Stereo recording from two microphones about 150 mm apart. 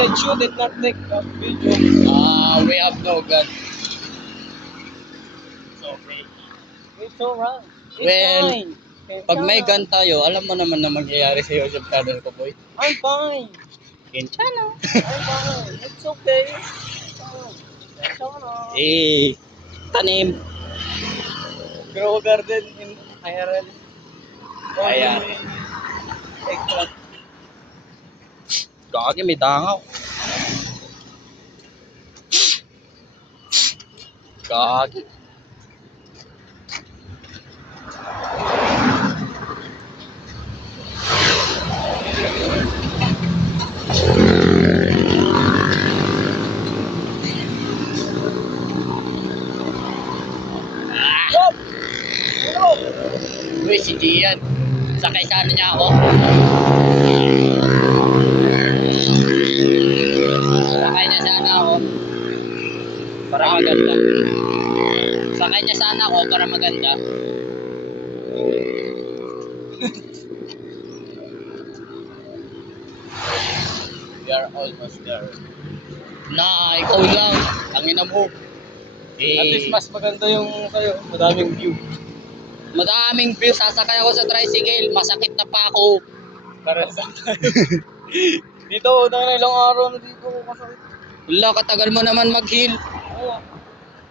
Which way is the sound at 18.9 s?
30° right (ahead or behind).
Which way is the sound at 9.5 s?
90° right.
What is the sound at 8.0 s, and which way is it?
Speech, 90° right.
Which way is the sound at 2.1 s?
90° right.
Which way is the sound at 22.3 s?
5° right (ahead or behind).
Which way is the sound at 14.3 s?
70° right (ahead or behind).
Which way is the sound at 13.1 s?
35° right (ahead or behind).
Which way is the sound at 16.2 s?
25° right (ahead or behind).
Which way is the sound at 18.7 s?
55° right (ahead or behind).